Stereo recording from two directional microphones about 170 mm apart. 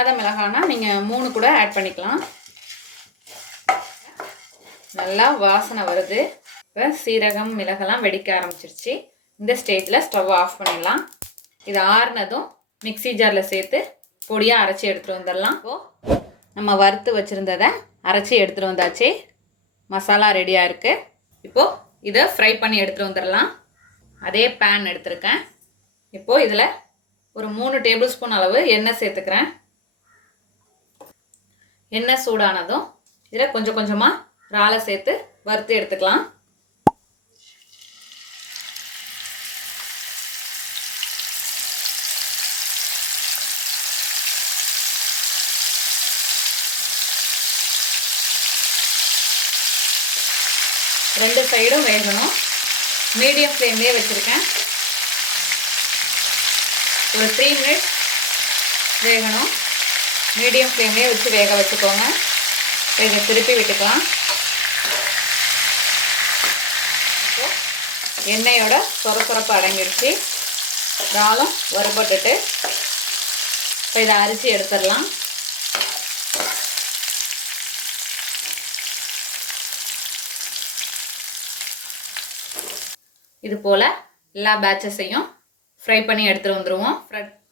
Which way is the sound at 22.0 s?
65° left (ahead or behind).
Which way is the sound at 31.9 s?
45° left (ahead or behind).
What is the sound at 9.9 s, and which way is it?
A woman's voice, 35° left (ahead or behind).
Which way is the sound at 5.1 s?
40° left (ahead or behind).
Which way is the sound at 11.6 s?
45° left (ahead or behind).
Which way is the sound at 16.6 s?
35° left (ahead or behind).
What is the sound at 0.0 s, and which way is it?
A woman's voice, 40° left (ahead or behind).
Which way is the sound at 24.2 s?
50° left (ahead or behind).